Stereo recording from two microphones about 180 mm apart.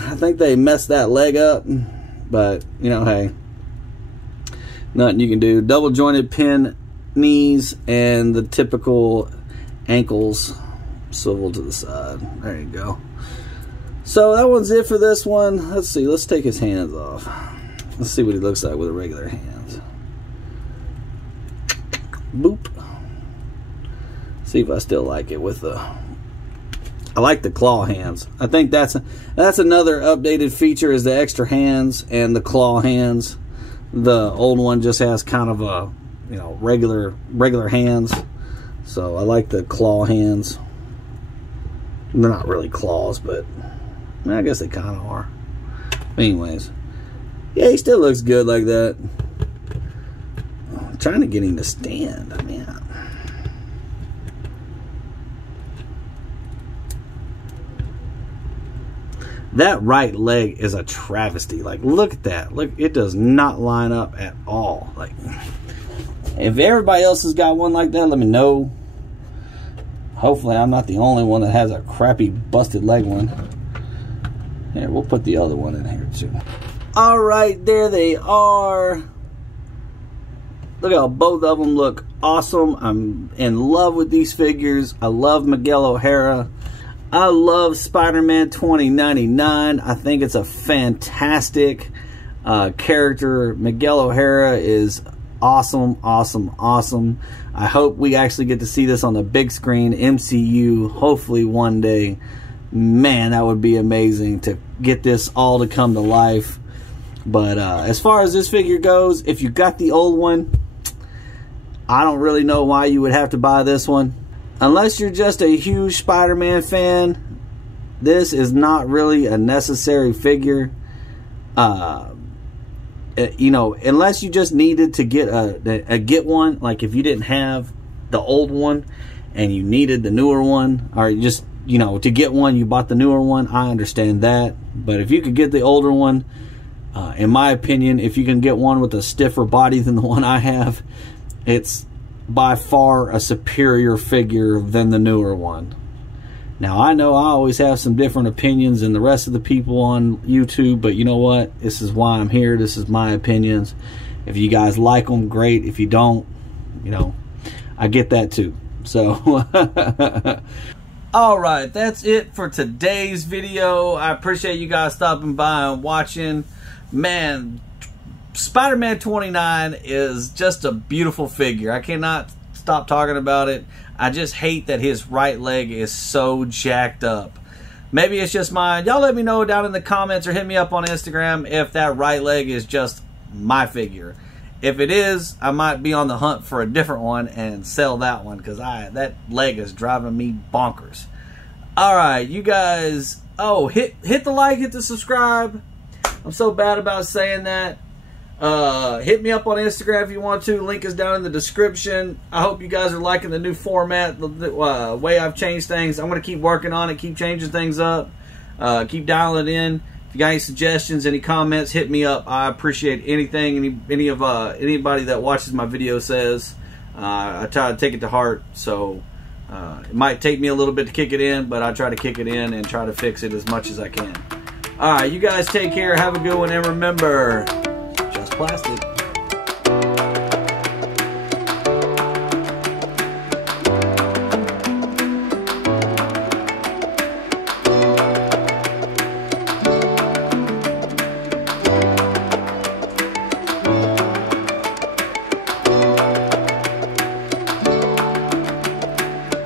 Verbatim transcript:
I think they messed that leg up, but you know, hey, nothing you can do. Double jointed pin knees and the typical ankles swivel to the side. There you go. So that one's it for this one. Let's see. Let's take his hands off. Let's see what he looks like with a regular hands. Boop. See if I still like it with the. I like the claw hands. I think that's a, that's another updated feature is the extra hands and the claw hands. The old one just has kind of a, you know, regular regular hands. So I like the claw hands. They're not really claws, but I, mean, I guess they kind of are. But anyways, yeah, he still looks good like that. I'm trying to get him to stand. I mean, that right leg is a travesty. Like, look at that. Look, it does not line up at all. Like, if everybody else has got one like that, let me know. Hopefully, I'm not the only one that has a crappy busted leg one. Here, we'll put the other one in here too. All right, there they are. Look how both of them look awesome. I'm in love with these figures. I love Miguel O'Hara. I love Spider-Man twenty ninety-nine. I think it's a fantastic uh, character. Miguel O'Hara is awesome, awesome, awesome. I hope we actually get to see this on the big screen, M C U, hopefully one day. Man, that would be amazing to get this all to come to life. But uh, as far as this figure goes, if you got the old one, I don't really know why you would have to buy this one. Unless you're just a huge Spider-Man fan, this is not really a necessary figure. Uh, you know, unless you just needed to get a, a get one, like if you didn't have the old one and you needed the newer one, or just, you know, to get one, you bought the newer one, I understand that. But if you could get the older one, uh, in my opinion, if you can get one with a stiffer body than the one I have, it's by far a superior figure than the newer one. Now, I know I always have some different opinions than the rest of the people on YouTube, but you know what? This is why I'm here. This is my opinions. If you guys like them, great. If you don't, you know, I get that too. So, all right, that's it for today's video. I appreciate you guys stopping by and watching. Man, Spider-Man twenty-nine is just a beautiful figure. I cannot stop talking about it. I just hate that his right leg is so jacked up. Maybe it's just mine. Y'all let me know down in the comments or hit me up on Instagram if that right leg is just my figure. If it is, I might be on the hunt for a different one and sell that one, because I that leg is driving me bonkers. All right, you guys. Oh, hit hit the like, hit the subscribe. I'm so bad about saying that. Uh, hit me up on Instagram if you want to. Link is down in the description. I hope you guys are liking the new format, the, the uh, way I've changed things. I'm going to keep working on it, keep changing things up, uh, keep dialing it in. If you got any suggestions, any comments, hit me up. I appreciate anything any any of uh, anybody that watches my video says. Uh, I try to take it to heart, so uh, it might take me a little bit to kick it in, but I try to kick it in and try to fix it as much as I can. All right, you guys take care. Have a good one, and remember, just plastic.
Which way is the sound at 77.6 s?
10° left (ahead or behind).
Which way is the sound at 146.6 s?
40° left (ahead or behind).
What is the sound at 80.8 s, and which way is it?
A man's voice, 10° left (ahead or behind).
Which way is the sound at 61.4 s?
20° left (ahead or behind).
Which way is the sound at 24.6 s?
30° left (ahead or behind).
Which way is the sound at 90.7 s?
15° left (ahead or behind).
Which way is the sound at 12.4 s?
15° left (ahead or behind).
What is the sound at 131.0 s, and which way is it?
Speech, 30° left (ahead or behind).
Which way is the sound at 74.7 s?
25° right (ahead or behind).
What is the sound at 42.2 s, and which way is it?
Speech, 15° left (ahead or behind).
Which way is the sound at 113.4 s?
15° left (ahead or behind).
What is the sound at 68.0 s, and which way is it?
Speech, 30° right (ahead or behind).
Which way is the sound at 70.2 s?
35° right (ahead or behind).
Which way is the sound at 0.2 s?
25° left (ahead or behind).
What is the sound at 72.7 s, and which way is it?
Speech, 25° right (ahead or behind).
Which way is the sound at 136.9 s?
35° left (ahead or behind).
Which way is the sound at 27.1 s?
20° left (ahead or behind).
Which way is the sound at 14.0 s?
30° left (ahead or behind).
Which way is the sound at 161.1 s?
5° right (ahead or behind).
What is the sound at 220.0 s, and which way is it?
Speech, 5° left (ahead or behind).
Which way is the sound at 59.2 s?
10° left (ahead or behind).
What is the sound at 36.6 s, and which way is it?
Speech, 25° left (ahead or behind).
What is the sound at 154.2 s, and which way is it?
Speech, 40° left (ahead or behind).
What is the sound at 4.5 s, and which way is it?
Speech, 30° left (ahead or behind).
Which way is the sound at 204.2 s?
10° left (ahead or behind).